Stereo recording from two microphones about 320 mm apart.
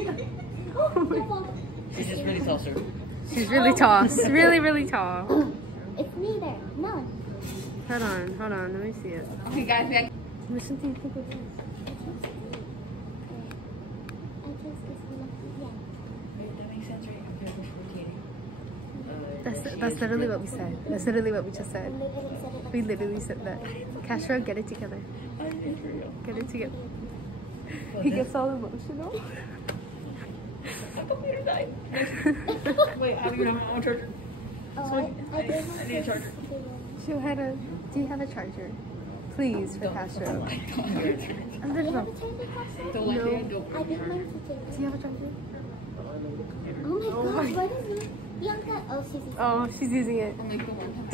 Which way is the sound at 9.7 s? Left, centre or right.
Left.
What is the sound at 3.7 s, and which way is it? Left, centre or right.
A woman's voice, centre.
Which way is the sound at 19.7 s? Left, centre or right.
Centre.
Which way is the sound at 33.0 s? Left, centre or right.
Left.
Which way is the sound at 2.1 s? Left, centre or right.
Left.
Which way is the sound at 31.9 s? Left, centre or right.
Centre.